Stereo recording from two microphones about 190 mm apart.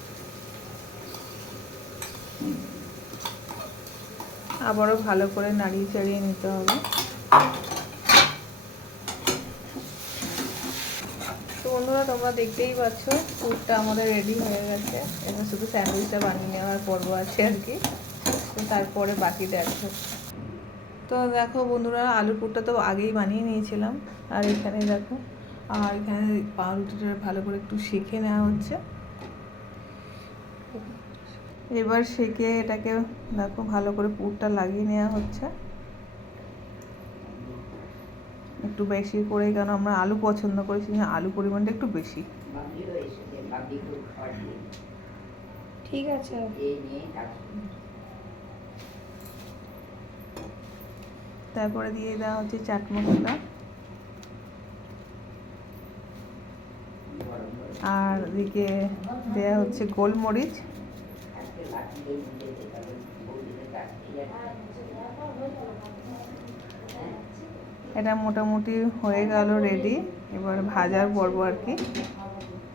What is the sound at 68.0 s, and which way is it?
Speech, 15° left (ahead or behind).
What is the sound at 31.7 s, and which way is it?
A woman's voice, 20° left (ahead or behind).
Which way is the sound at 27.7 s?
20° left (ahead or behind).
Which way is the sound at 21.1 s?
25° left (ahead or behind).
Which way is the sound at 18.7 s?
25° left (ahead or behind).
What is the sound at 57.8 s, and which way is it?
Speech, 15° left (ahead or behind).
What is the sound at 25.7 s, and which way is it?
Speech, 10° left (ahead or behind).